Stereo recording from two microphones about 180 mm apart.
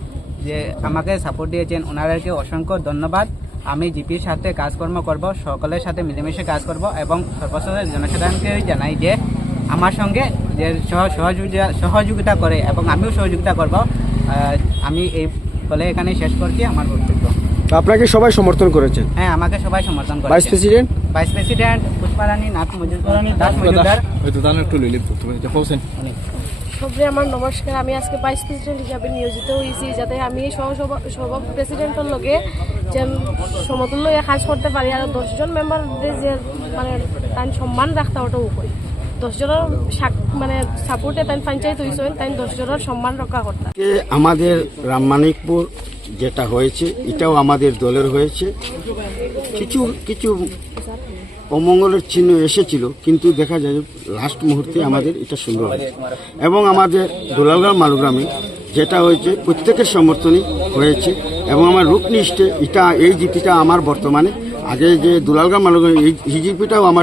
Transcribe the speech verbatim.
যে আমাকে সাপোর্ট দিয়েছেন ওনাদেরকে অসংখ্য ধন্যবাদ। আমি জিপির সাথে কাজকর্ম করব, সকলের সাথে মিলেমিশে কাজ করব এবং সর্বশেষ জনসাধারণকে জানাই যে আমার সঙ্গে যে সহযোগিতা সহযোগিতা করে এবং আমিও সহযোগিতা করব। আমি এই বলে এখানে শেষ করছি আমার বক্তব্য। আপনাকে সবাই সমর্থন করেছেন? হ্যাঁ, আমাকে সবাই সমর্থন করেছে। Vice president vice president পুষ্পারানী Nath Majumdar. সবাই আমার নমস্কার। আমি আজকে ভাইস প্রেসিডেন্ট হিসাবে নিয়োজিত হয়েছি যাতে আমি সহ সভা প্রেসিডেন্টের লগে যে সমতুল্য কাজ করতে পারি আর দশজন মেম্বারদের যে মানে তাই সম্মান রাখতে ওটাও করি। দশজনের মানে সাপোর্টে তাই পঞ্চায়েত হয়েছেন তাই দশজনের সম্মান রক্ষা করতে। আমাদের রামমানিকপুর যেটা হয়েছে এটাও আমাদের দলের হয়েছে। কিছু কিছু অমঙ্গলের চিহ্ন এসেছিল কিন্তু দেখা যায় লাস্ট মুহূর্তে আমাদের এটা সুন্দর হয়েছে এবং আমাদের দুলালগাঁও মালগ্রামে যেটা হয়েছে প্রত্যেকের সমর্থনে হয়েছে এবং আমার রুকনিষ্ঠে এটা এই জিপিটা আমার বর্তমানে আগে যে দুলালগাঁও মালগ্রামে এই জিপিটাও আমার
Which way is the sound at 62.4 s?
5° right (ahead or behind).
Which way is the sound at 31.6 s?
5° left (ahead or behind).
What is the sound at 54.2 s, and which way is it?
Speech, centre (ahead or behind).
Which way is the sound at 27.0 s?
10° left (ahead or behind).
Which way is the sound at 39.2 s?
5° left (ahead or behind).